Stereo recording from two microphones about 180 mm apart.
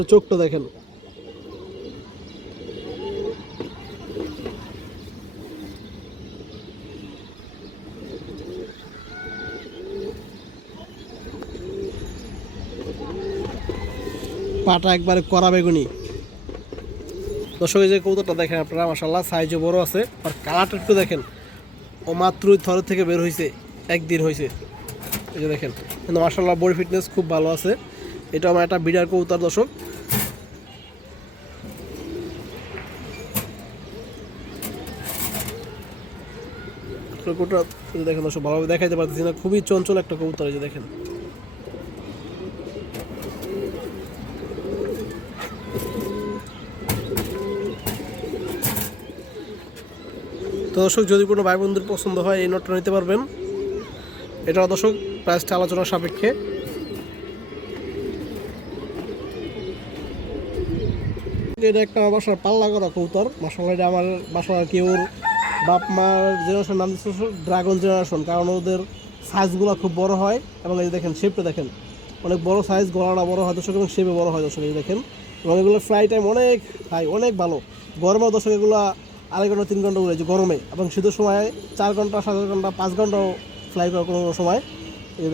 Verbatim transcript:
চোখটা দেখেন, পাটা একবারে কড়া বেগুনি। দর্শক যে কবুতরটা দেখেন আপনারা, মাশাআল্লাহ সাইজও বড় আছে, আর কালারটা একটু দেখেন, ও মাত্রই থর থেকে বের হয়েছে, একদিন হয়েছে, এই যে দেখেন। কিন্তু মাশাআল্লাহ বডি ফিটনেস খুব ভালো আছে। এটা আমার একটা বিডার কবুতর দর্শক। কবুতর দেখেন দর্শক, ভালোভাবে দেখাইতে পারতেছি না, খুবই চঞ্চল একটা কবুতর, এই যে দেখেন। তো দর্শক যদি কোনো ভাই বন্ধুর পছন্দ হয় এই নটটা নিতে পারবেন। এটা দর্শক প্রাইসটা আলোচনার সাপেক্ষে। এটা একটা আমার বাসার পাল্লা করা কবুতর, মাশাআল্লাহ। এটা আমার বাসার কেউ বাপ মার জেনারেশন নাম দিচ্ছে ড্রাগন জেনারেশন, কারণ ওদের সাইজগুলো খুব বড় হয় এবং এই দেখেন শেপটা দেখেন, অনেক বড় সাইজ, গলাটা বড় হয় দর্শক এবং শেপে বড় হয় দর্শক, এই দেখেন। এবং এগুলো ফ্লাই টাইম অনেক হাই, অনেক ভালো। গরমে দর্শক এগুলো আড়াই ঘন্টা তিন ঘন্টা উড়েছে গরমে, এবং শীতের সময় চার ঘন্টা সাত ঘন্টা পাঁচ ঘন্টাও ফ্লাই করার কোনো সময়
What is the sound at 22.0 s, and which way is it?
Speech, centre (ahead or behind).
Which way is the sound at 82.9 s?
35° right (ahead or behind).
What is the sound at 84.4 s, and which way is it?
Speech, 30° right (ahead or behind).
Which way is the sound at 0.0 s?
25° right (ahead or behind).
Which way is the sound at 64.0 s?
55° right (ahead or behind).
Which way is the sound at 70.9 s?
35° right (ahead or behind).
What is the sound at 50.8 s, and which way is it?
A man's voice, 5° right (ahead or behind).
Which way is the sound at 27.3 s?
15° right (ahead or behind).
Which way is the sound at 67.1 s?
35° right (ahead or behind).